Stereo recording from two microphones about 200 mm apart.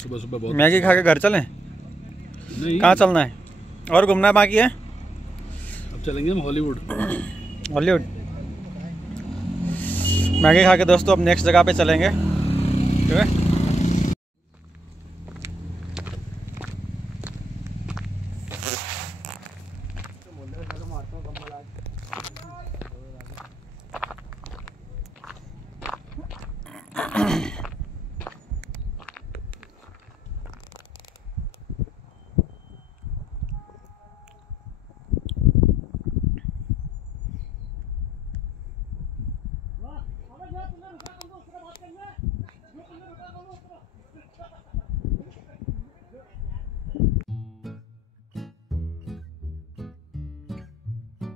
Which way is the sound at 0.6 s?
10° left (ahead or behind).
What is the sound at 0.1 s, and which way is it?
Speech, 35° left (ahead or behind).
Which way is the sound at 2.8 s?
5° left (ahead or behind).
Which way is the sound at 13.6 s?
35° left (ahead or behind).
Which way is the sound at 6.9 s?
10° left (ahead or behind).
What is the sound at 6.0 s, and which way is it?
Speech, 35° left (ahead or behind).